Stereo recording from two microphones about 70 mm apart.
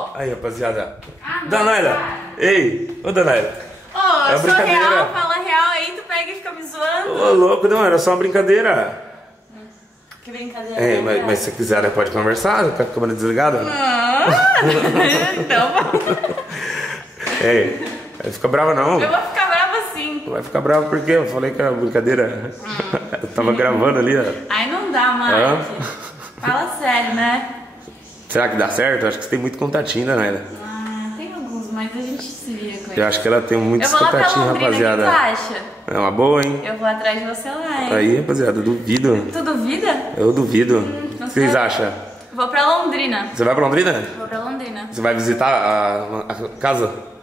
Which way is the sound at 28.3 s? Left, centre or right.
Right.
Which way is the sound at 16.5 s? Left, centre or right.
Centre.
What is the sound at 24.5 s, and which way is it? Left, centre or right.
A woman's voice, centre.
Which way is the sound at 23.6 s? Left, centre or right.
Centre.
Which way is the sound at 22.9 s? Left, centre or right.
Centre.